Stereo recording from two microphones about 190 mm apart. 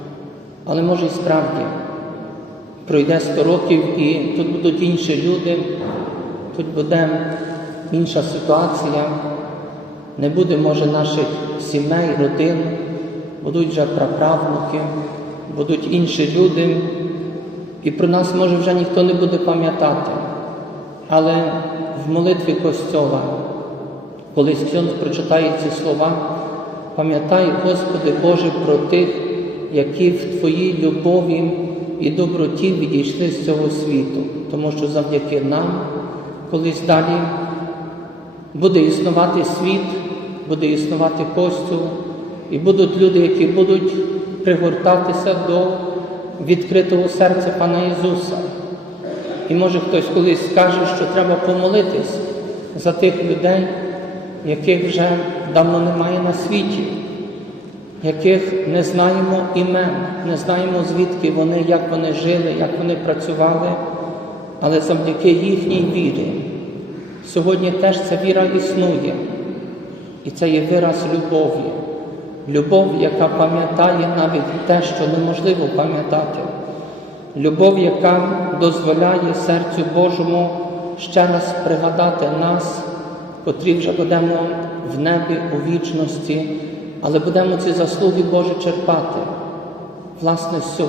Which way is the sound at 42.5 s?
30° right (ahead or behind).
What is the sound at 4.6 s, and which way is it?
A man's voice, 30° right (ahead or behind).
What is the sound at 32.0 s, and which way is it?
A man's voice, 30° right (ahead or behind).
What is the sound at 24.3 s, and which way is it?
A man's voice, 30° right (ahead or behind).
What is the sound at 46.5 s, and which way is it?
A man's voice, 30° right (ahead or behind).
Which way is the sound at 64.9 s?
35° right (ahead or behind).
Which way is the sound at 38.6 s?
30° right (ahead or behind).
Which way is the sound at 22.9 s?
30° right (ahead or behind).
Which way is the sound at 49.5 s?
35° right (ahead or behind).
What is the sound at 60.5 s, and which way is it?
A man's voice, 30° right (ahead or behind).